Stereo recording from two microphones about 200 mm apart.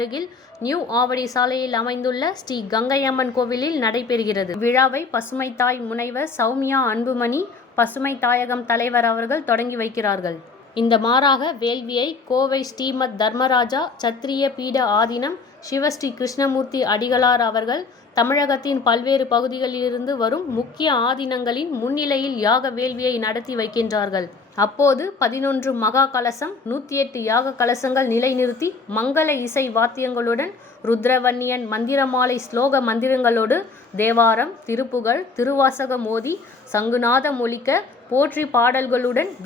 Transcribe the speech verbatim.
அருகில் நியூ ஆவடி சாலையில் அமைந்துள்ள ஸ்ரீ கங்கையம்மன் கோவிலில் நடைபெறுகிறது. விழாவை பசுமை தாய் முனைவர் சௌமியா அன்புமணி பசுமை தாயகம் தலைவர் அவர்கள் தொடங்கி வைக்கிறார்கள். இந்த மாறாக வேள்வியை கோவை ஸ்ரீமத் தர்மராஜா சத்திரிய பீட ஆதீனம் சிவஸ்ரீ கிருஷ்ணமூர்த்தி அடிகளார் அவர்கள் தமிழகத்தின் பல்வேறு பகுதிகளிலிருந்து வரும் முக்கிய ஆதீனங்களின் முன்னிலையில் யாக வேள்வியை நடத்தி வைக்கின்றார்கள். அப்போது பதினொன்று மகா கலசம், நூற்றி எட்டு யாக கலசங்கள் நிலைநிறுத்தி மங்கள இசை வாத்தியங்களுடன் ருத்ரவன்னியன் மந்திரமாலை ஸ்லோக மந்திரங்களோடு தேவாரம், திருப்புகழ், திருவாசகம் ஓதி சங்குநாதம் ஒலிக்க போற்றி பாடல்களுடன்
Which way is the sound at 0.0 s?
20° left (ahead or behind).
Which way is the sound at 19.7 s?
20° left (ahead or behind).